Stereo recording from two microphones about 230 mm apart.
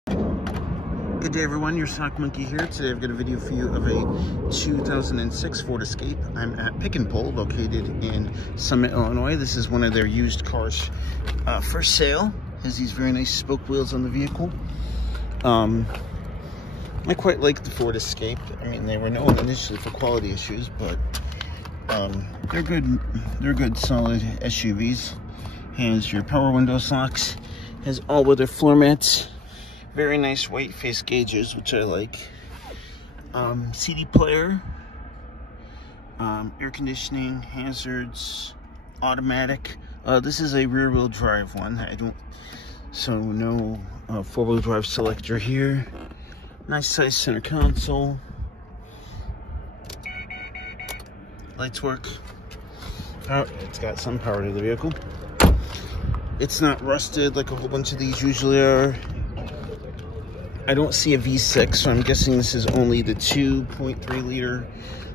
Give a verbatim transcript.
Good day everyone, your Sock Monkey here. Today I've got a video for you of a two thousand six Ford Escape. I'm at Pick and Pull, located in Summit, Illinois. This is one of their used cars uh, for sale. Has these very nice spoke wheels on the vehicle. Um, I quite like the Ford Escape. I mean, they were known initially for quality issues, but um, they're good. They're good, solid S U Vs. Has your power window locks. Has all-weather floor mats. Very nice white face gauges, which I like. Um, C D player, um, air conditioning, hazards, automatic. Uh, this is a rear-wheel drive one. I don't, so no uh, four-wheel drive selector here. Nice size center console. Lights work. Oh, it's got some power to the vehicle. It's not rusted like a whole bunch of these usually are. I don't see a V six, so I'm guessing this is only the two point three liter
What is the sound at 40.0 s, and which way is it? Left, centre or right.
Speech, left.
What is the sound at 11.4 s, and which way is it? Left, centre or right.
Speech, centre.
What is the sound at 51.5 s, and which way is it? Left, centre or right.
Speech, centre.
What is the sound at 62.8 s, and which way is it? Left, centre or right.
Speech, centre.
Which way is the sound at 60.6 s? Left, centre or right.
Centre.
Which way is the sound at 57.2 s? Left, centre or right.
Left.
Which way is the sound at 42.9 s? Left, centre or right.
Centre.